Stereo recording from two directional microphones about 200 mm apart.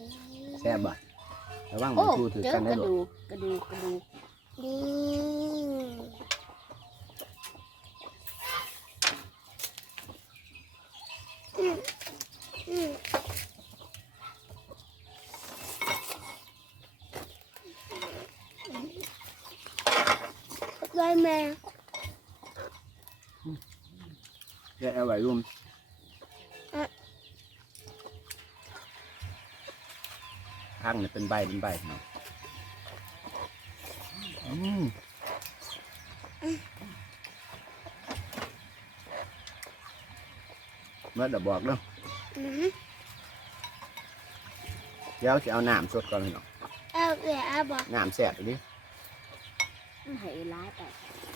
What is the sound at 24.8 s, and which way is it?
Speech, 15° right (ahead or behind).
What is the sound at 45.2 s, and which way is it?
Speech, 15° right (ahead or behind).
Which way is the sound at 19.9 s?
Centre (ahead or behind).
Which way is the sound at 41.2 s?
10° right (ahead or behind).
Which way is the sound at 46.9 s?
Centre (ahead or behind).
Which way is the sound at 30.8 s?
10° right (ahead or behind).